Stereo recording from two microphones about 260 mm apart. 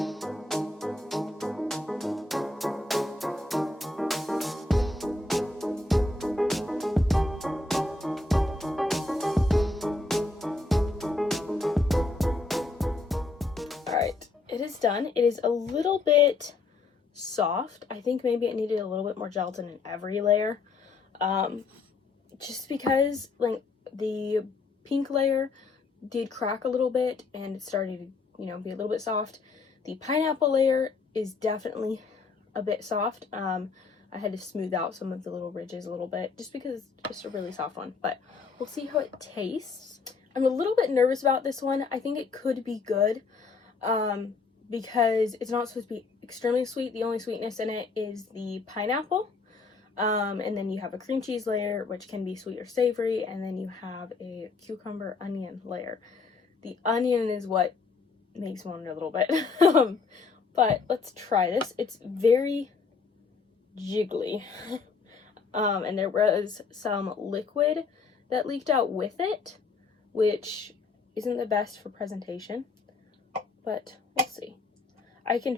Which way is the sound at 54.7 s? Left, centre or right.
Right.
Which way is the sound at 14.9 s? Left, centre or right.
Centre.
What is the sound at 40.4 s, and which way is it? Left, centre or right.
Speech, right.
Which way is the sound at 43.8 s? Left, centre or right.
Right.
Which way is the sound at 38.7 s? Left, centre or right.
Centre.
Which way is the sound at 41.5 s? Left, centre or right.
Centre.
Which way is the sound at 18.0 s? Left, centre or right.
Centre.